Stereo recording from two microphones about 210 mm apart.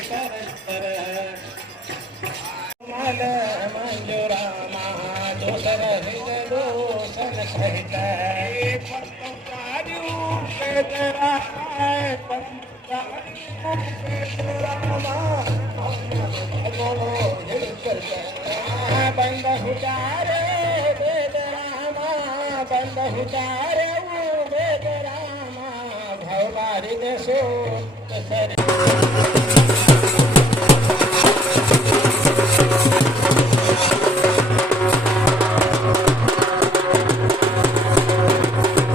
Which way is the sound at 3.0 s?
10° right (ahead or behind).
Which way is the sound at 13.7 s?
Centre (ahead or behind).